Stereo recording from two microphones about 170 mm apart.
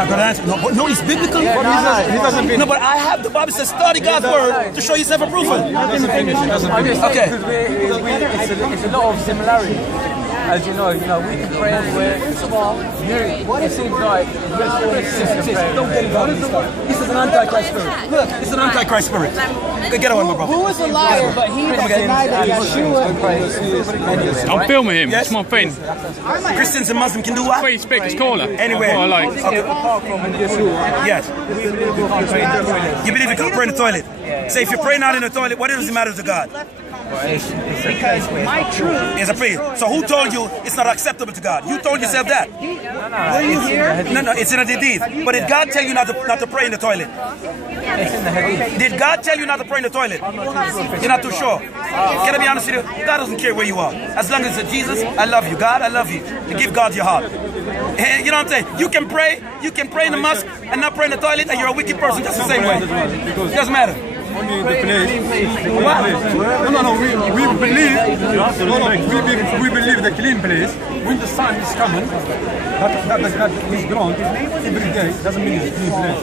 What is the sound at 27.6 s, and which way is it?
Speech, 15° left (ahead or behind).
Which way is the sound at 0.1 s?
10° left (ahead or behind).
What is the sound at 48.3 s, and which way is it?
Speech, centre (ahead or behind).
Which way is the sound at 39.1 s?
Centre (ahead or behind).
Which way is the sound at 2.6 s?
10° left (ahead or behind).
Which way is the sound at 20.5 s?
25° left (ahead or behind).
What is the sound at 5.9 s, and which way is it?
Speech, 5° right (ahead or behind).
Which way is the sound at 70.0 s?
15° right (ahead or behind).